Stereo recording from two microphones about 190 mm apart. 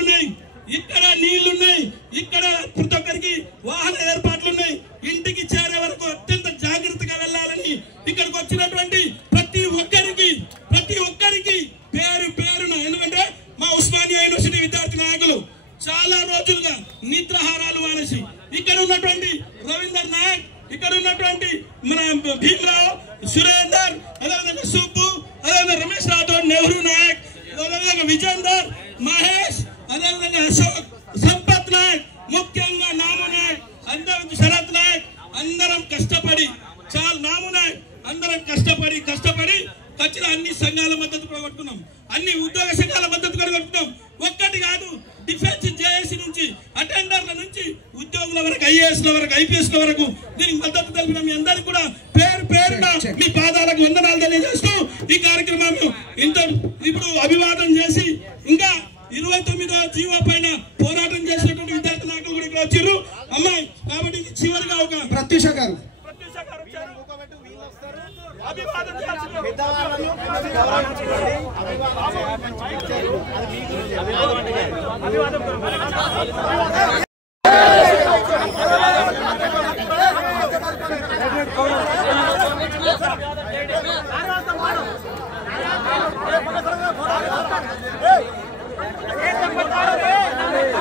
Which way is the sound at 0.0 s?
60° left (ahead or behind).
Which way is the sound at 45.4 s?
60° left (ahead or behind).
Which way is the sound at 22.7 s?
65° left (ahead or behind).